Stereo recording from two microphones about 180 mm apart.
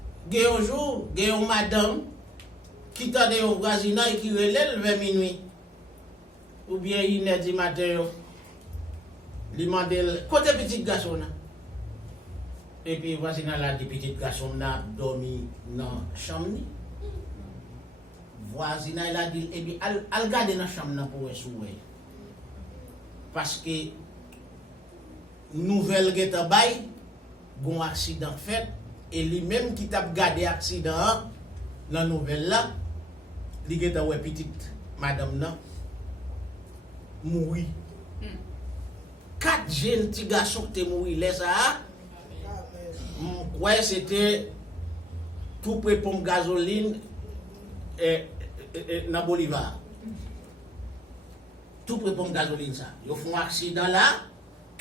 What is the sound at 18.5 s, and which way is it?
A woman's voice, 10° right (ahead or behind).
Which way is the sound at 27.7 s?
Centre (ahead or behind).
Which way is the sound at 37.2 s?
Centre (ahead or behind).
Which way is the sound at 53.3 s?
65° right (ahead or behind).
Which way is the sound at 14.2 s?
10° right (ahead or behind).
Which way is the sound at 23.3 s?
5° right (ahead or behind).